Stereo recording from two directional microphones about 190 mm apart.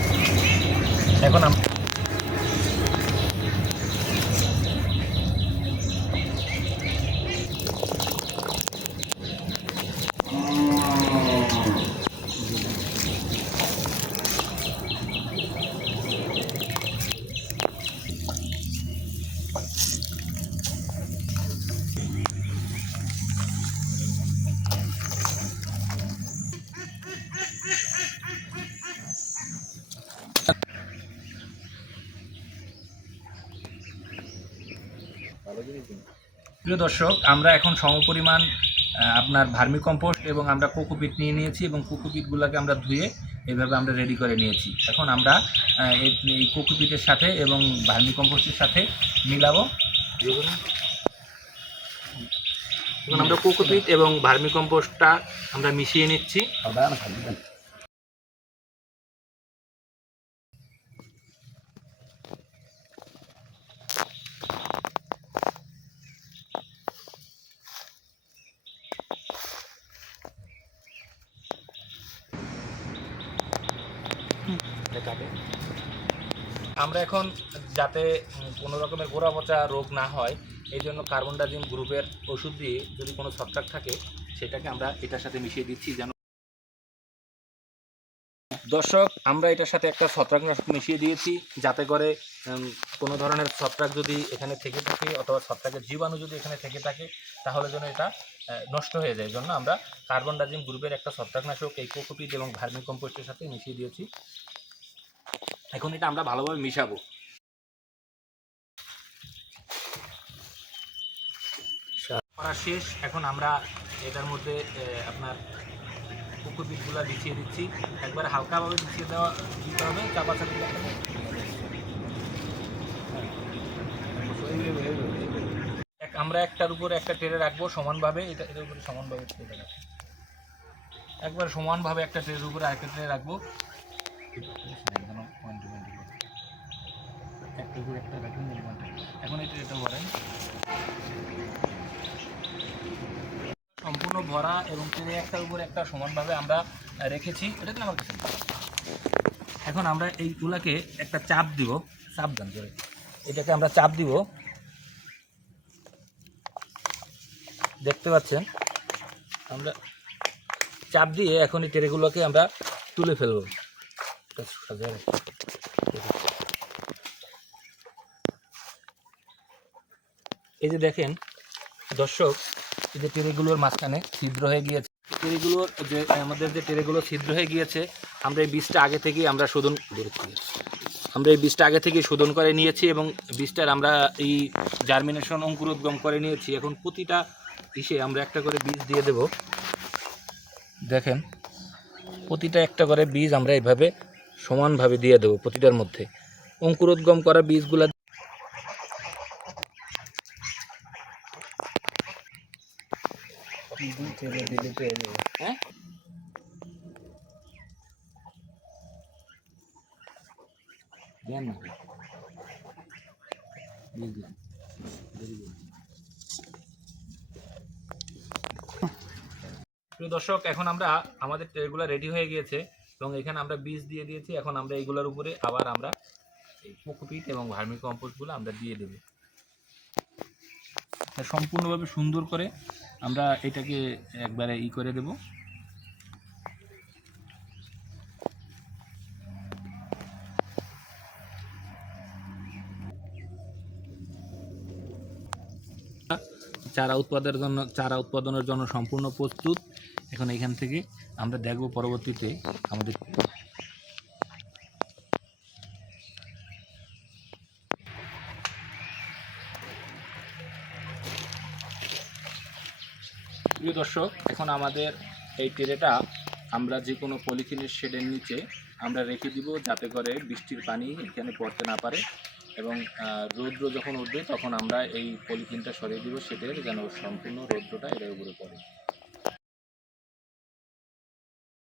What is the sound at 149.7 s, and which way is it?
Speech, 5° right (ahead or behind).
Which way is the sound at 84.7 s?
15° right (ahead or behind).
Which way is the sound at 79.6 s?
20° right (ahead or behind).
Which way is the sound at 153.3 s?
25° right (ahead or behind).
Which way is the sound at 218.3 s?
30° right (ahead or behind).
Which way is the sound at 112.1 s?
5° left (ahead or behind).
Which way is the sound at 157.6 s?
10° right (ahead or behind).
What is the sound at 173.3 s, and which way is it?
Speech, 30° right (ahead or behind).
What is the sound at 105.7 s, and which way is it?
Speech, 5° right (ahead or behind).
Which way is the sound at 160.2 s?
Centre (ahead or behind).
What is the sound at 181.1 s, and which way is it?
Speech, 20° right (ahead or behind).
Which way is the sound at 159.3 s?
25° right (ahead or behind).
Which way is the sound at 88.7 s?
30° right (ahead or behind).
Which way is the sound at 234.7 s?
Centre (ahead or behind).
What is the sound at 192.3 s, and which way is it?
Speech, centre (ahead or behind).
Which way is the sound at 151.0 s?
15° right (ahead or behind).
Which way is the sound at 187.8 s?
10° right (ahead or behind).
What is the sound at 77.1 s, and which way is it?
Speech, centre (ahead or behind).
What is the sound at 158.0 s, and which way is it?
Speech, 20° right (ahead or behind).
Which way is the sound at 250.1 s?
Centre (ahead or behind).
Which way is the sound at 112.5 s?
5° left (ahead or behind).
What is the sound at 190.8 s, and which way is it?
Speech, 5° right (ahead or behind).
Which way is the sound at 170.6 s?
40° right (ahead or behind).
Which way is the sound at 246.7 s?
10° left (ahead or behind).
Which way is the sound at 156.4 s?
20° right (ahead or behind).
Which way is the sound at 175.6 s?
5° right (ahead or behind).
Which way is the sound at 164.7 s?
20° right (ahead or behind).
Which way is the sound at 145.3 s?
10° right (ahead or behind).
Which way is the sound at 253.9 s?
5° right (ahead or behind).